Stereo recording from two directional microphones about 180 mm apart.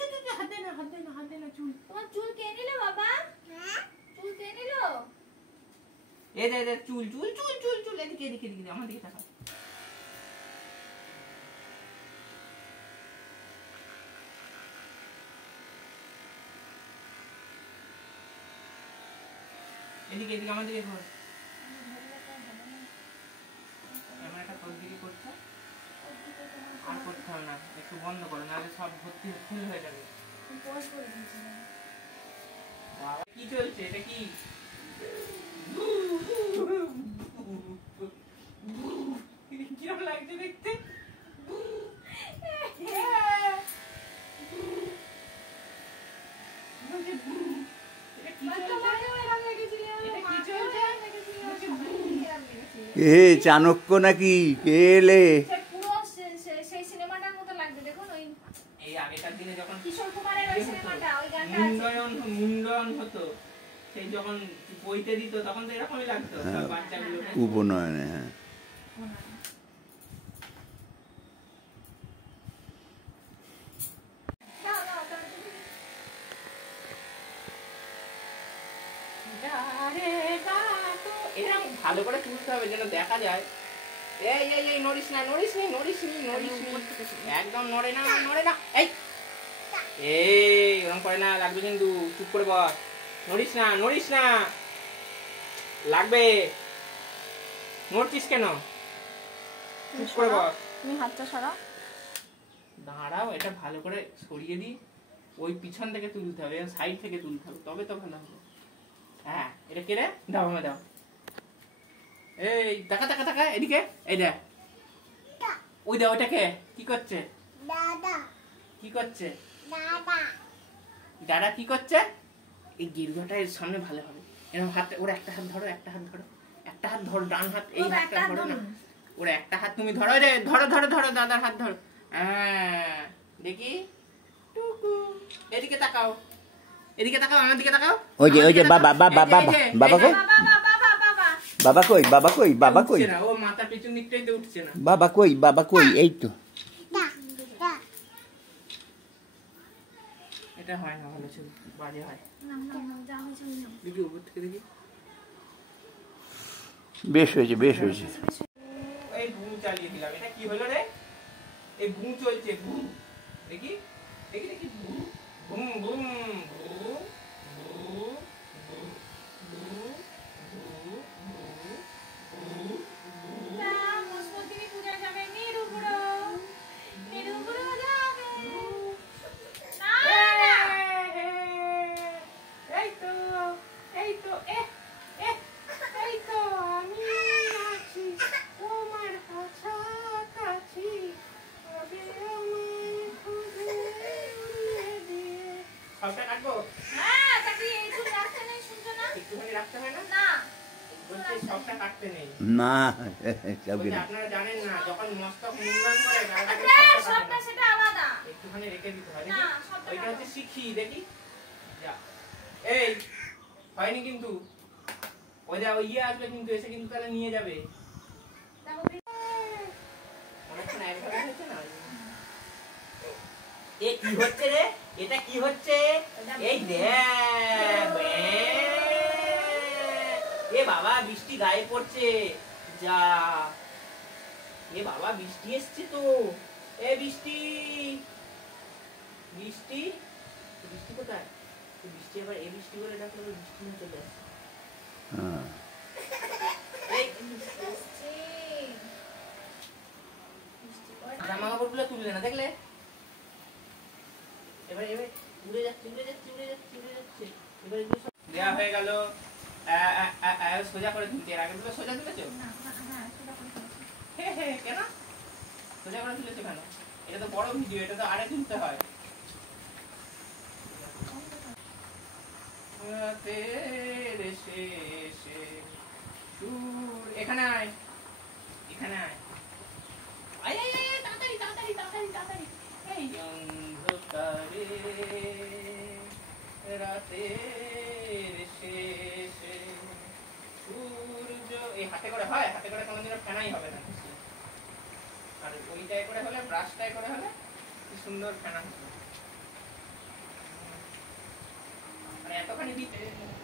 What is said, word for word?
হাত দে না হাত দে না হাত দে না চুল তোমার চুল কে নিল বাবা হ্যাঁ চুল কে নিল এই দে দে চুল চুল চুল চুল চুল এদিকে এদিকে এদিকে আমার দিকে তাকাও এদিকে এদিকে আমার দিকে ঘোর ক্যামেরাটা তোর দিকে করছে আর করতে হবে না একটু বন্ধ করো নাহলে সব ভর্তি ফুল হয়ে যাবে পজ করে দিচ্ছি বাবা কি চলছে এটা কি কিরকম লাগছে দেখতে এ চাণক্য নাকি কে এলে পুরো সেই সিনেমাটার মতো লাগছে দেখুন ওই এই আগেকার দিনে যখন কিশোর কুমারের ওই সিনেমাটা ওই গানটা মুন্ডন মুন্ডন হতো সেই যখন বইতে দিত তখন তো এরকমই লাগতো সব বাচ্চাগুলো উপনয়নে হ্যাঁ ভালো করে তুলতে হবে যেন দেখা যায় এই এই এই নড়িস না নড়িস নি নড়িস নি নড়িস নি একদম নড়ে না নড়ে না এই এই এরকম করে না লাগবে কিন্তু চুপ করে বস নড়িস না নড়িস না লাগবে নড়ছিস কেন চুপ করে বস তুমি হাতটা সরাও দাঁড়াও এটা ভালো করে সরিয়ে দি ওই পিছন থেকে তুলতে হবে সাইড থেকে তুলতে হবে তবে তো ভালো হবে হ্যাঁ এটা কে রে দাও আমায় দাও এই টাকা টাকা টাকা এদিকে এই দে ওই দে ওটাকে কি করছে দাদা কি করছে দাদা দাদা কি করছে এই গিরগটা এর সামনে ভালো হবে এরকম হাতে ওর একটা হাত ধরো একটা হাত ধরো একটা হাত ধরো ডান হাত এই হাতটা ধরো না ওর একটা হাত তুমি ধরো রে ধরো ধরো ধরো দাদার হাত ধরো হ্যাঁ দেখি টুকু এদিকে তাকাও এদিকে তাকাও আমার দিকে তাকাও ওই যে ওই যে বাবা বাবা বাবা বাবা কই বাবা কই বাবা কই বাবা কই ও মাথা পিছন দিকটাইতে উঠছে না বাবা কই বাবা কই এই তো এটা হয় না ভালো ছবি বাজে হয় না না যা হয়েছে দেখি উপর থেকে দেখি বেশ হয়েছে বেশ হয়েছে। এই বুম চালিয়ে দিলাম, এটা কি হলো রে? এই বুম চলছে, বুম দেখি দেখি দেখি boom boom boom boom boom boom boom. না মসমতিনি পূজা যাবে নিরু বড় নিরু বড় যাবে না না। এই তো এই তো এ এ এই তো আমি আছি তোমার কাছাকাছি, তবে আমায় খুঁজে উড়িয়ে দিয়ে। সবটা কাটবো? হ্যাঁ কাটি। এইটুকু রাখতে নেই, শুনছো না? একটুখানি রাখতে হয় না? না বলছি সবটা কাটতে নেই না। আপনারা জানেন না যখন মস্তক মুন্ডন করে সবটা সেটা আলাদা, একটুখানি রেখে দিতে হয়। দেখি ওইটা হচ্ছে শিখি, দেখি যা এই হয়নি কিন্তু ওই যা ওই ইয়ে আসবে কিন্তু এসে কিন্তু তাহলে নিয়ে যাবে। এ কি হচ্ছে রে? এটা কি হচ্ছে? এই দেখ এ বাবা বৃষ্টি গায়ে পড়ছে যা। এ বাবা বৃষ্টি এসছে তো। এ বৃষ্টি বৃষ্টি বৃষ্টি কোথায়? বৃষ্টি আবার এ বৃষ্টি বলে ডাকলে বৃষ্টি নিয়ে চলে আসছে। হ্যাঁ জামা কাপড় গুলো তুললে না দেখলে? এবার এবার উড়ে যাচ্ছে উড়ে যাচ্ছে উড়ে যাচ্ছে উড়ে যাচ্ছে। এবার এগুলো সব দেওয়া হয়ে গেল। সোজা করে তুলতে, এর আগে গুলো সোজা তুলেছো? হে হে কেন সোজা করে তুলেছো কেন? এটা তো বড় ভিডিও, এটা তো আরে তুলতে হয়। এখানে আয় এখানে আয় তাড়াতাড়ি তাড়াতাড়ি তাড়াতাড়ি তাড়াতাড়ি। এই অন্ধকারে রাতের শেষে সূর্য। এই হাতে করে হয়, হাতে করে কোনোদিন ফেনাই হবে না। আর ওইটাই করে হলে, ব্রাশটাই করে হলে কি সুন্দর ফেনা হবে। এতখানি দিতে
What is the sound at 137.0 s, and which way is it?
Speech, 70° left (ahead or behind).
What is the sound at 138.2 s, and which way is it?
A man's voice, 25° left (ahead or behind).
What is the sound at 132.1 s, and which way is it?
Speech, 70° left (ahead or behind).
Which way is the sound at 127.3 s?
60° left (ahead or behind).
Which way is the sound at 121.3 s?
30° left (ahead or behind).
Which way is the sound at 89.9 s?
30° left (ahead or behind).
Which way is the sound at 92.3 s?
30° left (ahead or behind).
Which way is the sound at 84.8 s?
25° left (ahead or behind).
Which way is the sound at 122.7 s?
60° left (ahead or behind).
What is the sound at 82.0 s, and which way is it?
Speech, 30° left (ahead or behind).